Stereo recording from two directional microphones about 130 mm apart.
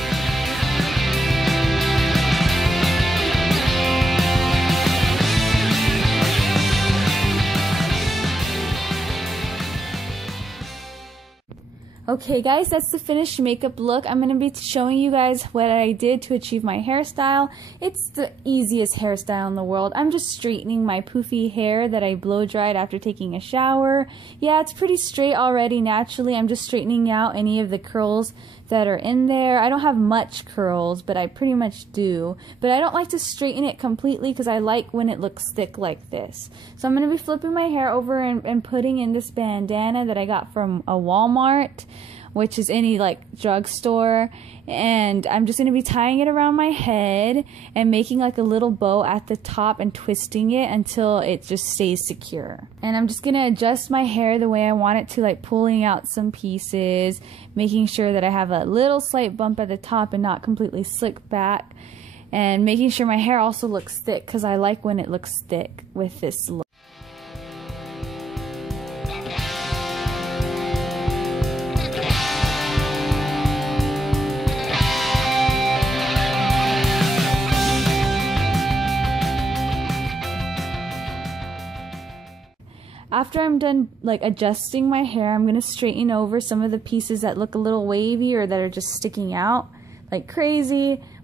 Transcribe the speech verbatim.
Okay guys, that's the finished makeup look. I'm going to be showing you guys what I did to achieve my hairstyle. It's the easiest hairstyle in the world. I'm just straightening my poofy hair that I blow dried after taking a shower. Yeah, it's pretty straight already naturally. I'm just straightening out any of the curls that are in there. I don't have much curls, but I pretty much do. But I don't like to straighten it completely because I like when it looks thick like this. So I'm going to be flipping my hair over and, and putting in this bandana that I got from a Walmart, which is any like drugstore, and I'm just going to be tying it around my head and making like a little bow at the top and twisting it until it just stays secure. And I'm just going to adjust my hair the way I want it to, like pulling out some pieces, making sure that I have a little slight bump at the top and not completely slick back, and making sure my hair also looks thick because I like when it looks thick with this look. After I'm done like adjusting my hair, I'm going to straighten over some of the pieces that look a little wavy or that are just sticking out like crazy.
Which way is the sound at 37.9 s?
25° right (ahead or behind).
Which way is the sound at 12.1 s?
30° right (ahead or behind).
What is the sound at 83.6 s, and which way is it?
A woman's voice, 40° right (ahead or behind).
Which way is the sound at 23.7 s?
30° right (ahead or behind).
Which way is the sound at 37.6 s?
45° right (ahead or behind).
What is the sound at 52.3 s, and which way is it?
A woman's voice, 35° right (ahead or behind).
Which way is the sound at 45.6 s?
60° right (ahead or behind).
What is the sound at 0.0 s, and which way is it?
Music, centre (ahead or behind).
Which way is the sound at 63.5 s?
30° right (ahead or behind).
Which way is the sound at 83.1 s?
40° right (ahead or behind).